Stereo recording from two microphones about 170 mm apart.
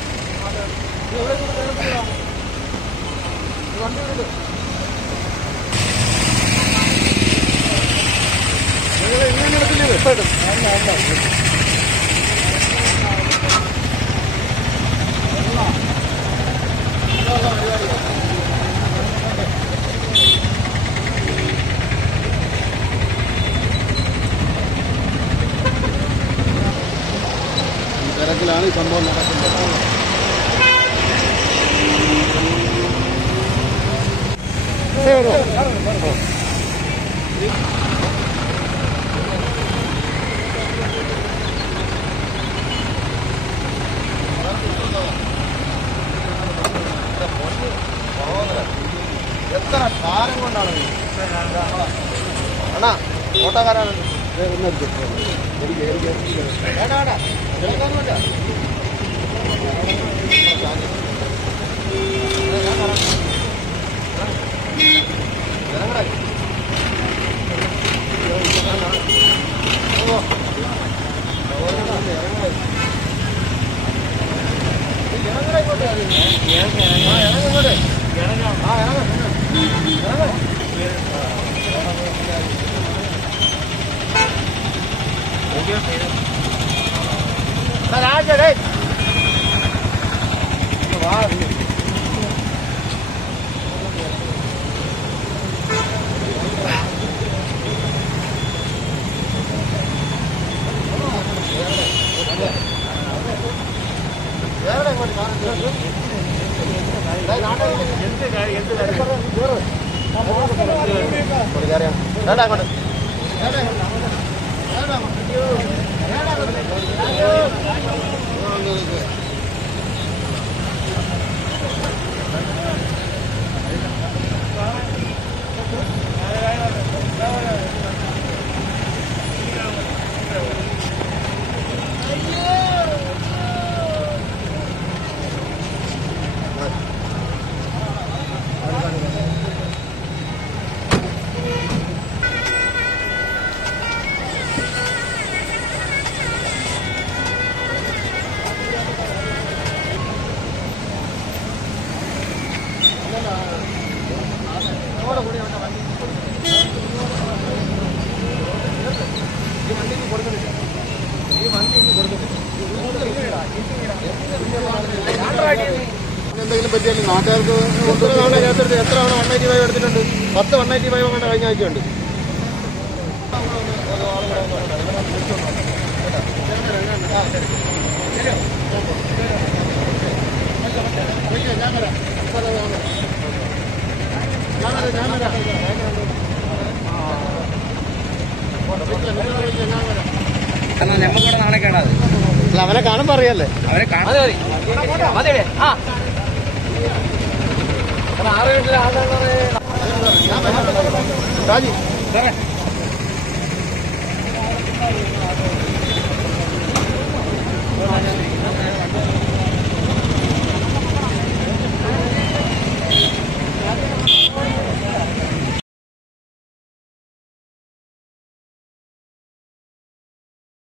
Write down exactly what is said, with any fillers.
തിരക്കിലാണ് ഈ സംഭവം നടക്കുന്നത്. എത്ര കാലം കൊണ്ടാണ് അണ്ണാ ഓട്ടോക്കാരാണ് എന്തെങ്കിലും പറ്റിയാലും നാട്ടുകാർക്ക് എത്ര തവണ കേസെടുത്ത് എത്ര തവണ വൺ എയ്റ്റി ഫൈവ് എടുത്തിട്ടുണ്ട്? പത്ത് വൺ എയ്റ്റി ഫൈവ് അങ്ങനെ കഴിഞ്ഞ ആഴ്ചയുണ്ട്. ഞാൻ വരാം ഞാൻ വരാം ഞാൻ വരാം എന്നാ ഞമ്മക്കൂടെ നാളെ കേടാത് അല്ല അവനെ കാണുമ്പോ അറിയല്ലേ അവനെ കാണാതെ ആറ് വീട്ടിലെ ആളാണ് രാജി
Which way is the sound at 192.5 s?
10° right (ahead or behind).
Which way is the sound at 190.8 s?
70° right (ahead or behind).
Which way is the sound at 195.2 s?
Centre (ahead or behind).